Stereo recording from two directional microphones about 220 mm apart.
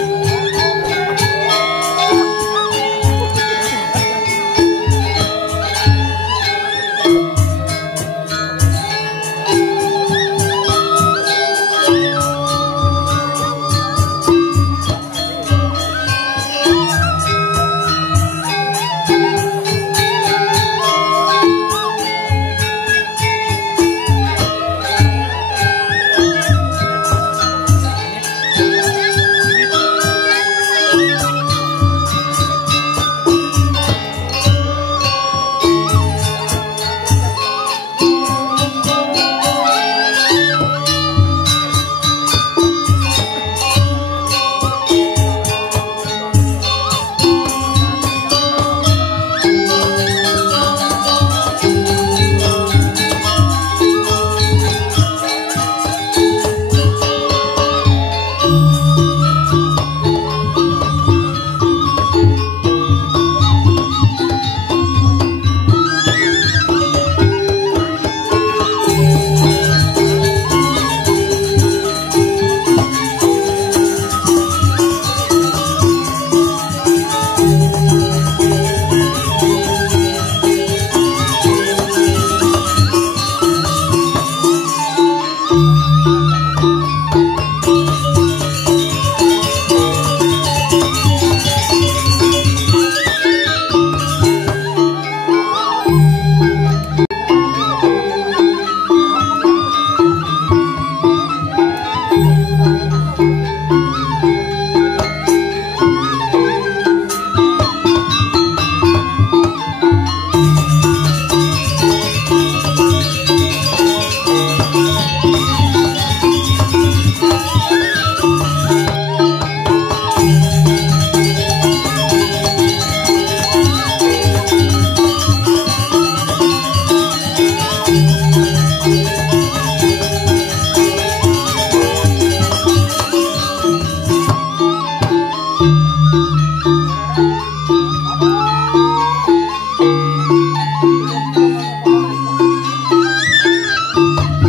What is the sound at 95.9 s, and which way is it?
Music, centre (ahead or behind).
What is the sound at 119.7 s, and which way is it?
Music, 5° right (ahead or behind).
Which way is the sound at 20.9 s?
10° left (ahead or behind).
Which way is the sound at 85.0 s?
Centre (ahead or behind).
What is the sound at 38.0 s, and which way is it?
Music, 20° left (ahead or behind).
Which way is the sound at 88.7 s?
Centre (ahead or behind).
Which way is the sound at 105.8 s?
5° right (ahead or behind).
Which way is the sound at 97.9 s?
5° right (ahead or behind).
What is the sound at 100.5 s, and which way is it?
Music, 5° right (ahead or behind).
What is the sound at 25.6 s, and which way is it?
Music, 10° left (ahead or behind).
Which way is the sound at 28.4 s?
20° left (ahead or behind).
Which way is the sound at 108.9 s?
5° right (ahead or behind).